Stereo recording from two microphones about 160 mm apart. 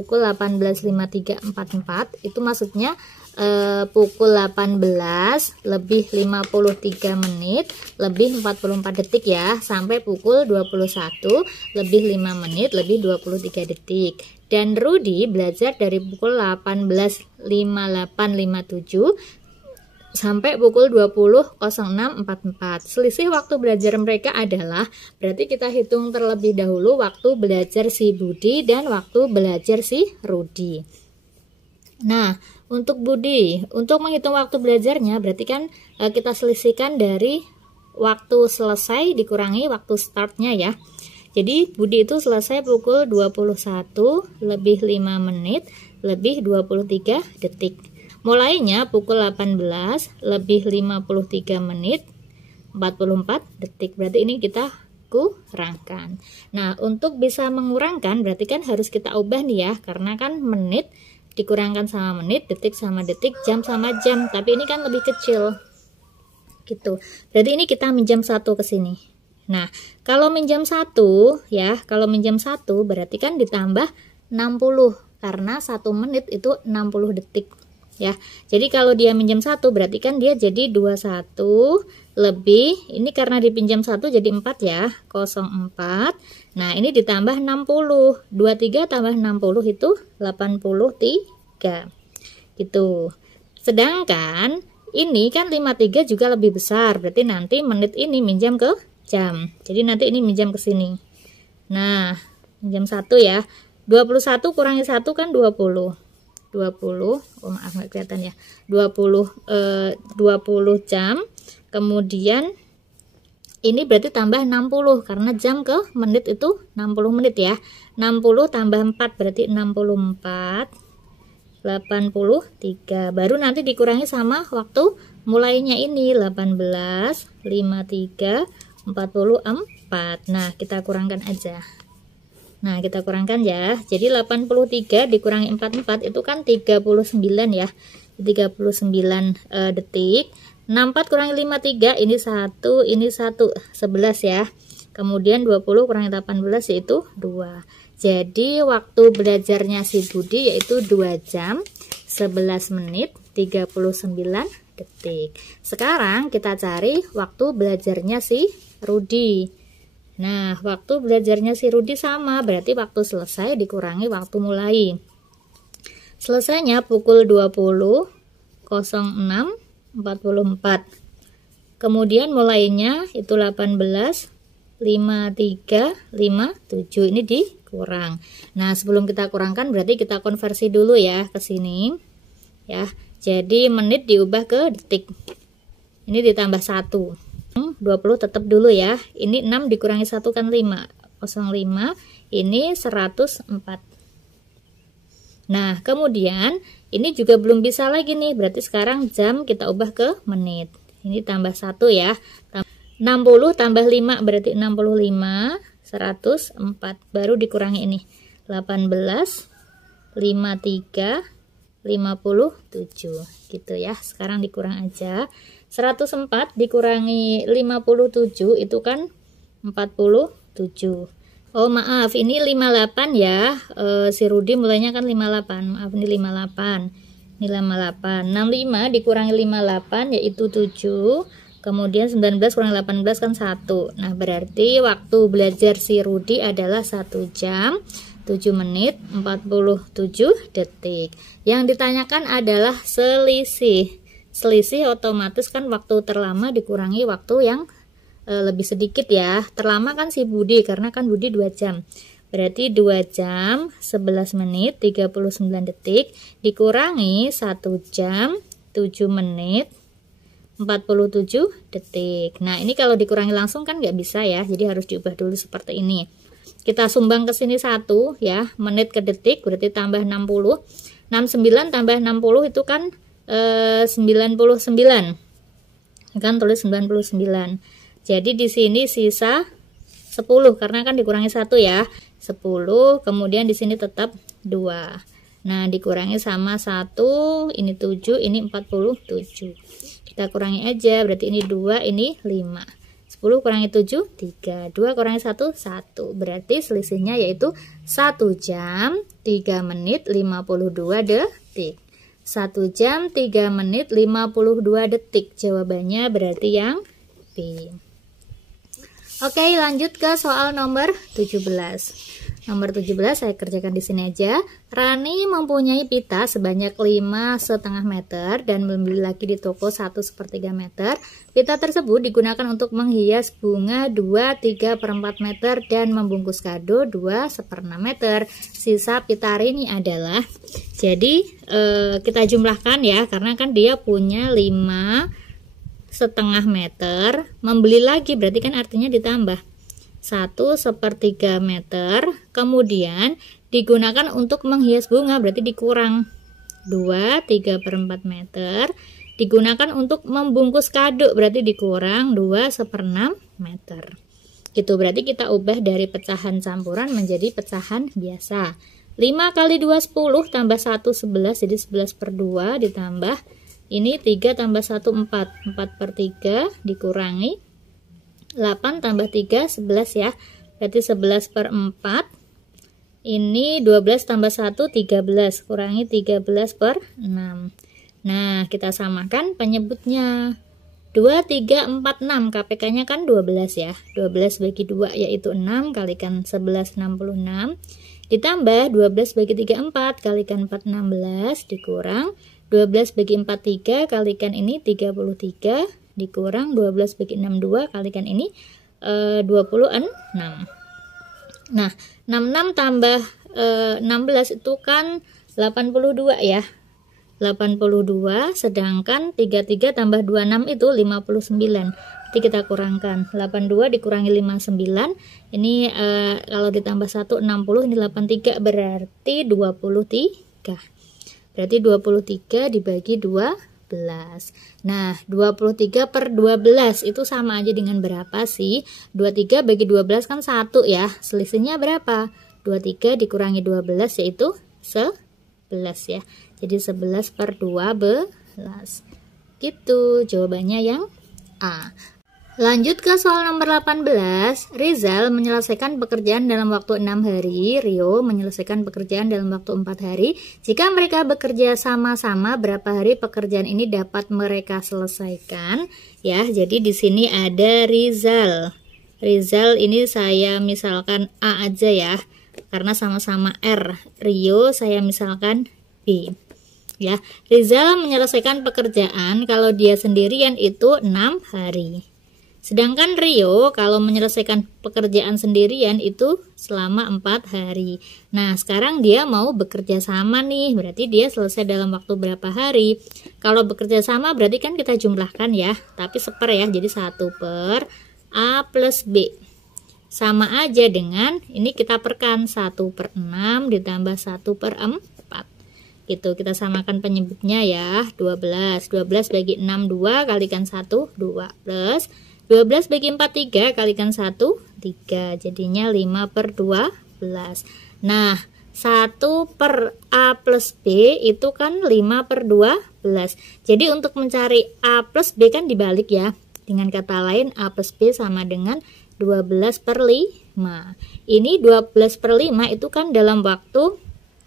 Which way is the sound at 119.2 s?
35° right (ahead or behind).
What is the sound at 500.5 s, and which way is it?
Speech, 40° right (ahead or behind).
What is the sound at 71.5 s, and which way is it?
A woman's voice, 35° right (ahead or behind).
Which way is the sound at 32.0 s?
45° right (ahead or behind).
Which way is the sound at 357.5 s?
25° right (ahead or behind).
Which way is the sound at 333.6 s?
45° right (ahead or behind).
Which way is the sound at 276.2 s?
25° right (ahead or behind).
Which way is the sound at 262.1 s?
30° right (ahead or behind).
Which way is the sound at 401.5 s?
35° right (ahead or behind).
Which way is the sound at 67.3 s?
40° right (ahead or behind).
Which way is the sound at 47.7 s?
40° right (ahead or behind).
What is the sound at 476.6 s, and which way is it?
Speech, 40° right (ahead or behind).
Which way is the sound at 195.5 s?
35° right (ahead or behind).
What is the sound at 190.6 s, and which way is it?
A woman's voice, 35° right (ahead or behind).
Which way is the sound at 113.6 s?
35° right (ahead or behind).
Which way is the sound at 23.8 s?
25° right (ahead or behind).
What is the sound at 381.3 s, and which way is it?
Speech, 40° right (ahead or behind).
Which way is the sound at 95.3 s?
30° right (ahead or behind).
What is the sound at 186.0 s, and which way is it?
Speech, 35° right (ahead or behind).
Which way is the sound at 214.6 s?
30° right (ahead or behind).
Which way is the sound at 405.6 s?
50° right (ahead or behind).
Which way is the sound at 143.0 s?
30° right (ahead or behind).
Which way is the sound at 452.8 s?
15° right (ahead or behind).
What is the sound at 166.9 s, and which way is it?
Speech, 40° right (ahead or behind).